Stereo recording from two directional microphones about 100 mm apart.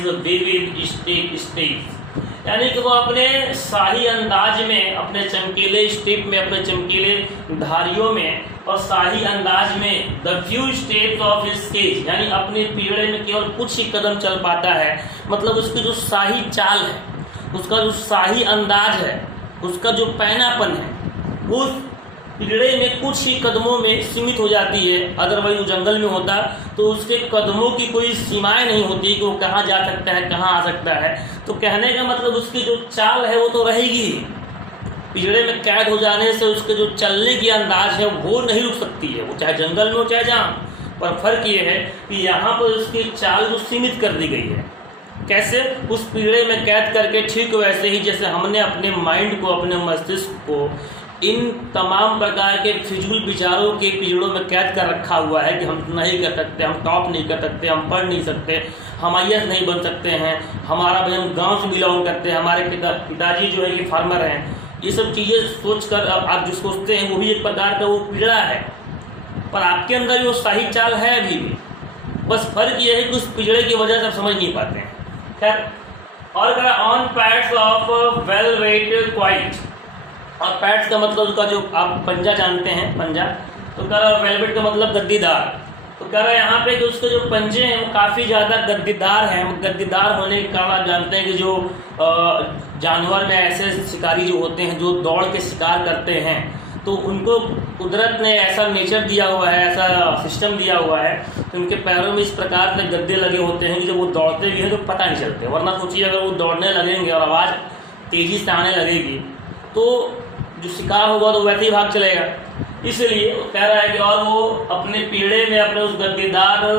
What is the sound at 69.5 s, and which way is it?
A man's voice, 55° left (ahead or behind).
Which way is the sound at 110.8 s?
50° left (ahead or behind).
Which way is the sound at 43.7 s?
50° left (ahead or behind).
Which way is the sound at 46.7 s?
55° left (ahead or behind).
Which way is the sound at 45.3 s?
60° left (ahead or behind).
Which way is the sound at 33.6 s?
60° left (ahead or behind).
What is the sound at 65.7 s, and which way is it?
A man's voice, 50° left (ahead or behind).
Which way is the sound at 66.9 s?
55° left (ahead or behind).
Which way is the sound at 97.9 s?
50° left (ahead or behind).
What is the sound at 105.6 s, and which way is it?
A man's voice, 50° left (ahead or behind).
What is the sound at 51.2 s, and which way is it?
A man's voice, 55° left (ahead or behind).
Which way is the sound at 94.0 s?
55° left (ahead or behind).